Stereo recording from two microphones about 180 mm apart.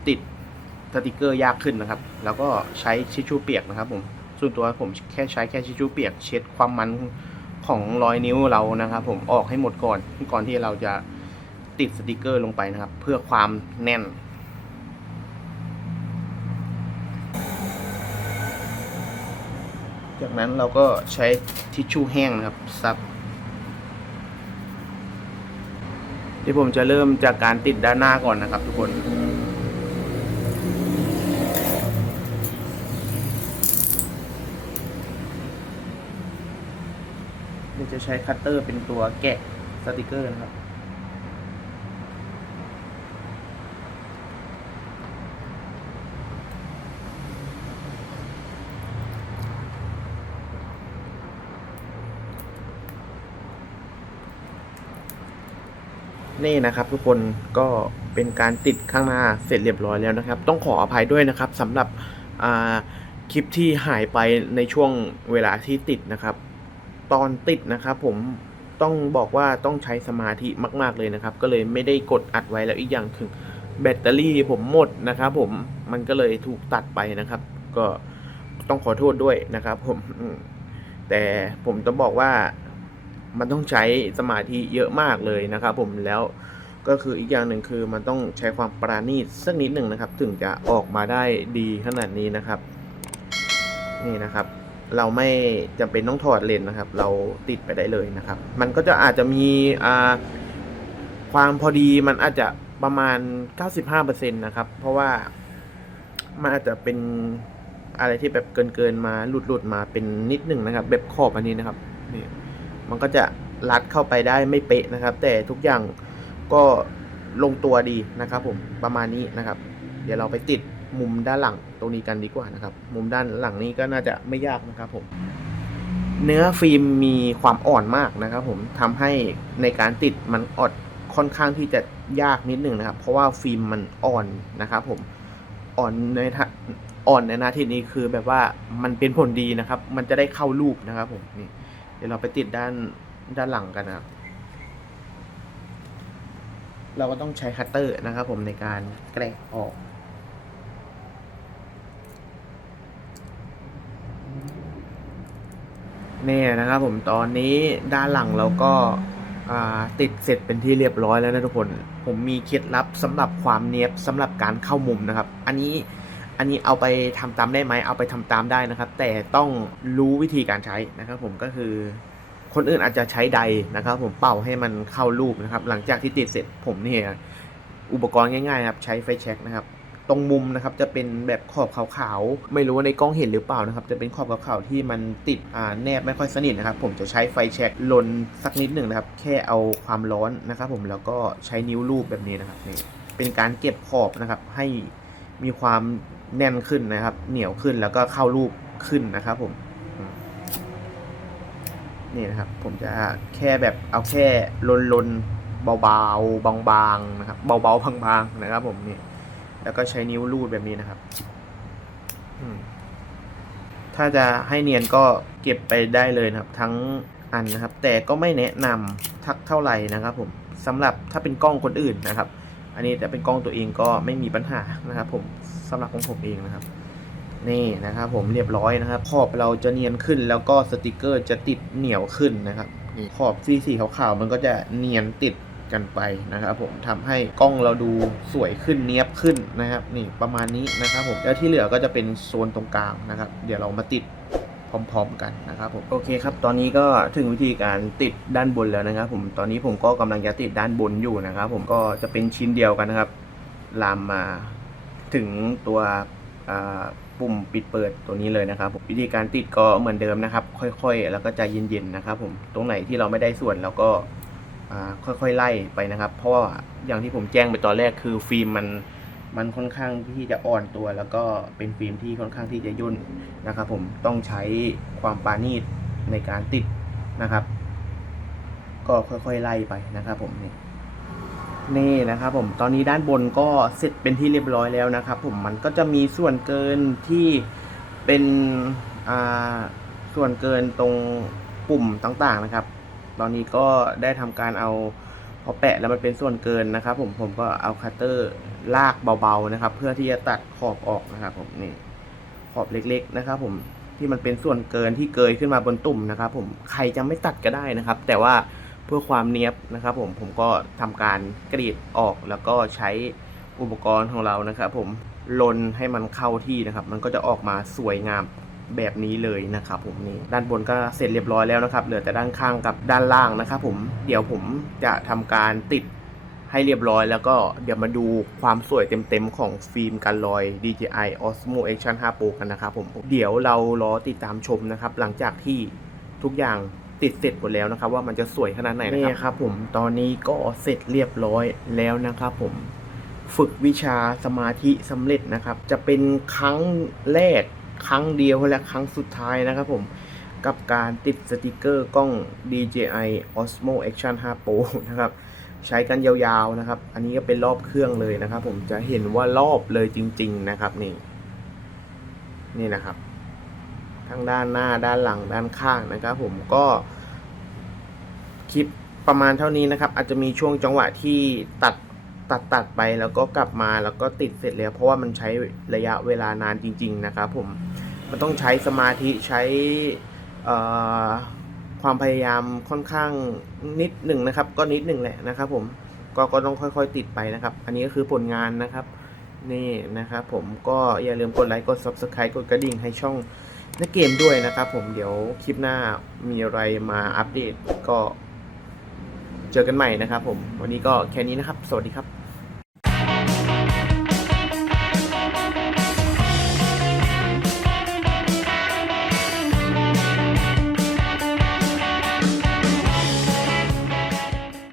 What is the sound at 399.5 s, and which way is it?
Speech, 15° right (ahead or behind).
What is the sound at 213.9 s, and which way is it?
Speech, 15° right (ahead or behind).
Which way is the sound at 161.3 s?
15° right (ahead or behind).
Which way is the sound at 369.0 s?
15° right (ahead or behind).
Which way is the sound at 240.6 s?
Centre (ahead or behind).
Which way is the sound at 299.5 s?
15° right (ahead or behind).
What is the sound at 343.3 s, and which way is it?
Speech, 10° right (ahead or behind).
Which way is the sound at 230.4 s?
20° right (ahead or behind).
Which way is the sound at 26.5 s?
10° right (ahead or behind).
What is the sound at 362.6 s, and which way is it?
Speech, 15° right (ahead or behind).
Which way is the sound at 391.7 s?
15° right (ahead or behind).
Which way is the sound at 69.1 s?
15° right (ahead or behind).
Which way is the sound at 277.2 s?
15° right (ahead or behind).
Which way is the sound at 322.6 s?
15° right (ahead or behind).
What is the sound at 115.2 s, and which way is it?
Speech, 15° right (ahead or behind).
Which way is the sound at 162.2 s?
5° right (ahead or behind).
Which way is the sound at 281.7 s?
10° right (ahead or behind).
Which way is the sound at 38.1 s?
15° right (ahead or behind).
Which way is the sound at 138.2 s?
10° right (ahead or behind).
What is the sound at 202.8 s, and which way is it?
Speech, 15° right (ahead or behind).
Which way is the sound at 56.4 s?
10° right (ahead or behind).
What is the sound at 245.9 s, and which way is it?
Speech, 10° right (ahead or behind).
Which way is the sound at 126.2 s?
10° right (ahead or behind).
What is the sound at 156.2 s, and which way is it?
A man's voice, 10° right (ahead or behind).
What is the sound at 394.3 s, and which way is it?
Speech, 15° right (ahead or behind).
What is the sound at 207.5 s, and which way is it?
Speech, 15° right (ahead or behind).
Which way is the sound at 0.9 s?
5° right (ahead or behind).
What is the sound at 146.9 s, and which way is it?
Speech, 15° left (ahead or behind).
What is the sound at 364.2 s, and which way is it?
Speech, 15° right (ahead or behind).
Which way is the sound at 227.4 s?
15° right (ahead or behind).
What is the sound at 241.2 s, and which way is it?
Speech, 25° right (ahead or behind).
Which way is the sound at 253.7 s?
10° right (ahead or behind).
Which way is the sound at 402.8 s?
Centre (ahead or behind).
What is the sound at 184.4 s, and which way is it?
Speech, 20° right (ahead or behind).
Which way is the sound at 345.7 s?
15° right (ahead or behind).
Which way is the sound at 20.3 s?
15° left (ahead or behind).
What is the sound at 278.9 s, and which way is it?
Speech, 15° right (ahead or behind).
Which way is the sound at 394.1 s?
Centre (ahead or behind).